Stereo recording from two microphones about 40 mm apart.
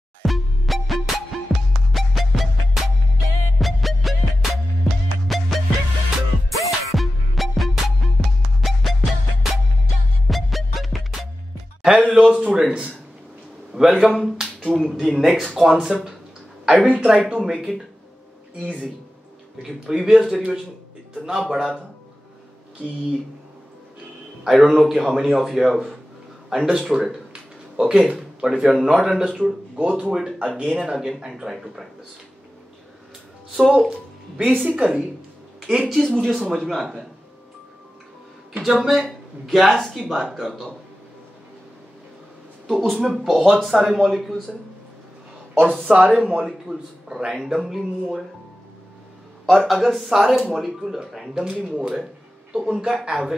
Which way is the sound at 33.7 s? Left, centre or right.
Centre.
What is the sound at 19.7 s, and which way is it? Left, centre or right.
Speech, centre.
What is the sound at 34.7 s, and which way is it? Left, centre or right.
A man's voice, right.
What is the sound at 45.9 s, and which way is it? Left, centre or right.
A man's voice, right.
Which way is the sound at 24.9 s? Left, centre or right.
Centre.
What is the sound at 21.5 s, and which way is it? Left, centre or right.
A man's voice, right.